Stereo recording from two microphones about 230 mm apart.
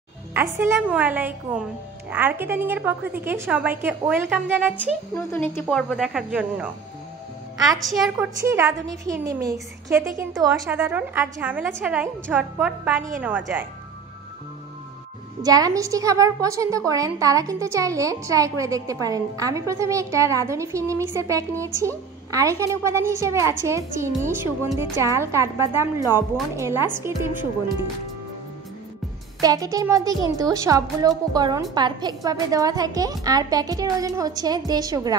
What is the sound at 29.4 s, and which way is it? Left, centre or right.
Speech, centre.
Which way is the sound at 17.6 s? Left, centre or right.
Centre.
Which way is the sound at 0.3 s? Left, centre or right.
Centre.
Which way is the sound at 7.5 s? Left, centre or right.
Centre.